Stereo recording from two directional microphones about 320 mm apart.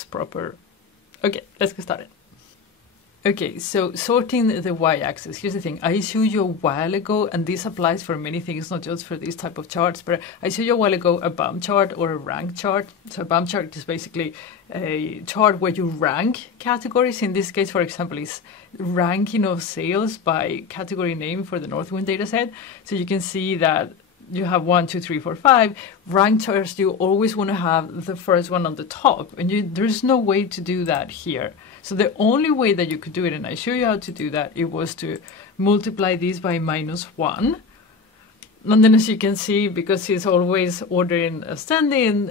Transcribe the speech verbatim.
proper. Okay, let's get started. Okay, so sorting the y-axis. Here's the thing. I showed you a while ago, and this applies for many things, not just for this type of charts, but I showed you a while ago a B A M chart or a rank chart. So a B A M chart is basically a chart where you rank categories. In this case, for example, is ranking of sales by category name for the Northwind dataset. So you can see that you have one, two, three, four, five. Rank charts, you always want to have the first one on the top, and you, there's no way to do that here. So the only way that you could do it, and I show you how to do that, it was to multiply this by minus one. And then as you can see, because it's always order in ascending,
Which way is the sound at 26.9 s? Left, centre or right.
Left.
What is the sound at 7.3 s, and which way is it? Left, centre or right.
Speech, centre.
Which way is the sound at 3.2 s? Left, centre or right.
Centre.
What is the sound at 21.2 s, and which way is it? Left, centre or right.
Speech, centre.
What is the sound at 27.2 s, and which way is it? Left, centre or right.
Speech, centre.